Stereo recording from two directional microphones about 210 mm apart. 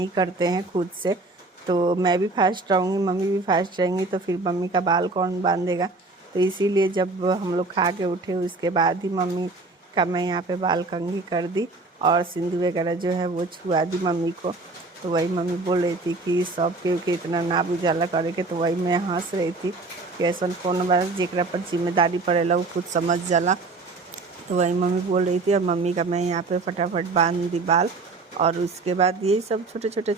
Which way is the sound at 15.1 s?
20° right (ahead or behind).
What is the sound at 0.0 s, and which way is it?
Speech, 20° right (ahead or behind).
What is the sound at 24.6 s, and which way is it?
Speech, 35° right (ahead or behind).